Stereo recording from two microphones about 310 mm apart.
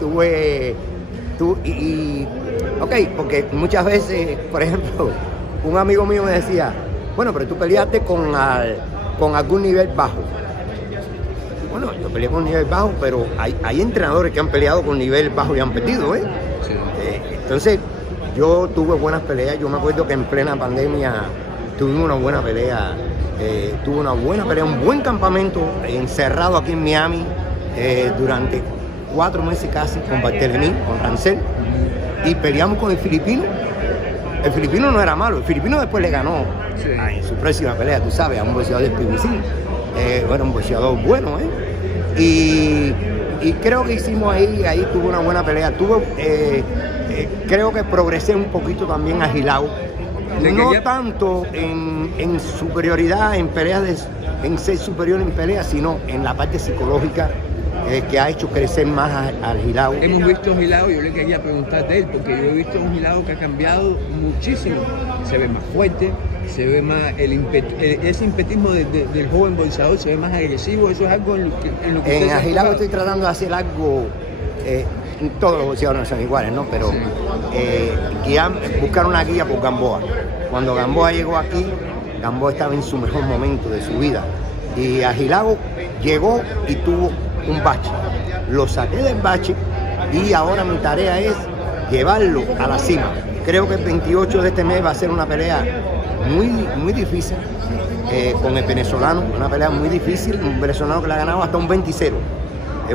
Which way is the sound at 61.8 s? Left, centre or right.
Left.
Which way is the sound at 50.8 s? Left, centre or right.
Centre.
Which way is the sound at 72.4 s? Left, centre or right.
Right.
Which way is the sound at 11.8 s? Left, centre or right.
Centre.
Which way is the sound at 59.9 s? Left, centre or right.
Left.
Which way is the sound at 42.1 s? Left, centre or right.
Centre.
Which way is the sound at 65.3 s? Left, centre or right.
Left.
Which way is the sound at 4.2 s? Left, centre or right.
Right.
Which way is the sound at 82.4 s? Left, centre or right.
Centre.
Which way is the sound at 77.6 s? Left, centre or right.
Centre.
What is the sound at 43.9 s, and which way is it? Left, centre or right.
Speech, right.